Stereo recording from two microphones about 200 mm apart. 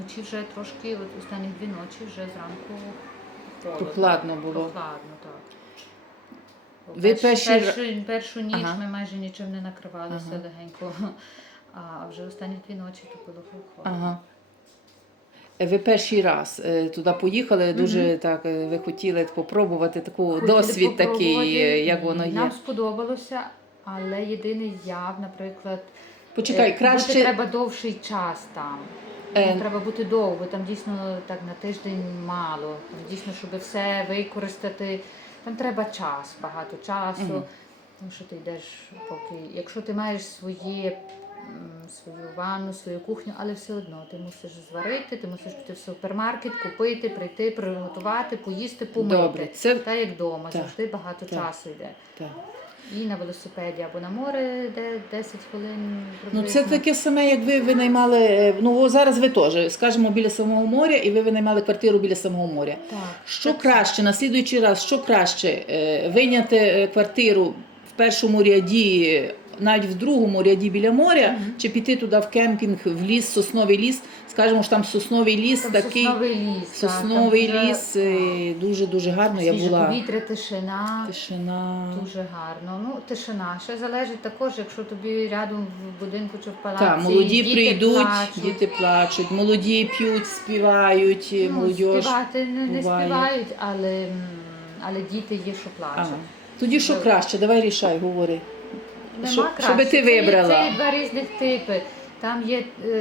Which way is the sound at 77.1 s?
45° right (ahead or behind).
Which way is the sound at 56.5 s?
45° right (ahead or behind).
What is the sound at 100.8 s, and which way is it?
A woman's voice, 15° left (ahead or behind).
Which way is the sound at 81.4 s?
55° right (ahead or behind).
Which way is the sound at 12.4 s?
Centre (ahead or behind).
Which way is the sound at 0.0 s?
Centre (ahead or behind).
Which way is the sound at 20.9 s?
50° right (ahead or behind).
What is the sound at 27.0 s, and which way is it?
A woman's voice, 5° left (ahead or behind).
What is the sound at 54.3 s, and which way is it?
Speech, 15° left (ahead or behind).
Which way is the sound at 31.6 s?
15° left (ahead or behind).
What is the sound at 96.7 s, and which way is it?
Speech, 45° right (ahead or behind).